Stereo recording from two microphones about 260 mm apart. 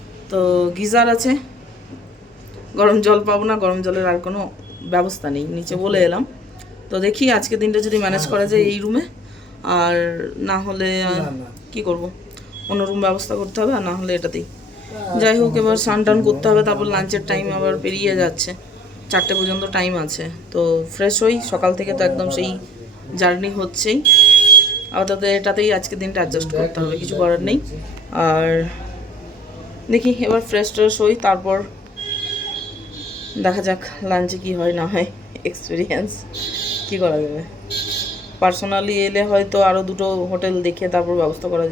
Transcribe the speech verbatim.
তো গিজার আছে, গরম জল পাবো না, গরম জলের আর কোনো ব্যবস্থা নেই, নিচে বলে এলাম। তো দেখি আজকে দিনটা যদি ম্যানেজ করা যায় এই রুমে, আর না হলে কি করব, অন্য রুম ব্যবস্থা করতে হবে, আর না হলে এটাতেই। যাই হোক, এবার স্নান টান করতে হবে, তারপর লাঞ্চের টাইম আবার পেরিয়ে যাচ্ছে, চারটে পর্যন্ত টাইম আছে। তো ফ্রেশ হই, সকাল থেকে তো একদম সেই জার্নি হচ্ছেই, আপাতত এটাতেই আজকে দিনটা অ্যাডজাস্ট করতে হবে, কিছু করার নেই। আর দেখি এবার ফ্রেশ ট্রেশ হই, তারপর দেখা যাক লাঞ্চে কি হয় না হয়, এক্সপিরিয়েন্স কি করা যাবে। পার্সোনালি এলে হয়তো আরও দুটো হোটেল দেখে তারপর ব্যবস্থা করা যাবে।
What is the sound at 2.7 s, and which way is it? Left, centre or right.
Speech, centre.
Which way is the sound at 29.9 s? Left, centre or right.
Centre.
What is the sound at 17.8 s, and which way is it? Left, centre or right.
Speech, centre.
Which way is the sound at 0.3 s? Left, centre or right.
Centre.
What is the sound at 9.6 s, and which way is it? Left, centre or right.
Speech, right.